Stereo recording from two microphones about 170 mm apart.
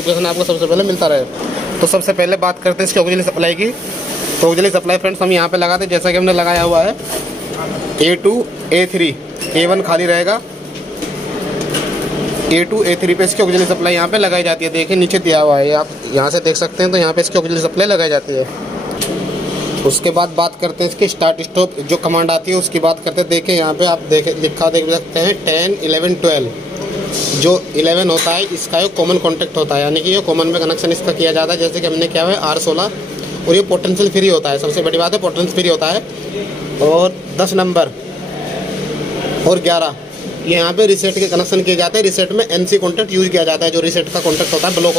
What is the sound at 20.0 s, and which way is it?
Speech, 30° right (ahead or behind).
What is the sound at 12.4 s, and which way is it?
Speech, 40° right (ahead or behind).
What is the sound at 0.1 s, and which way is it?
Speech, centre (ahead or behind).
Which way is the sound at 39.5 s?
15° right (ahead or behind).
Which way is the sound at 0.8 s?
25° right (ahead or behind).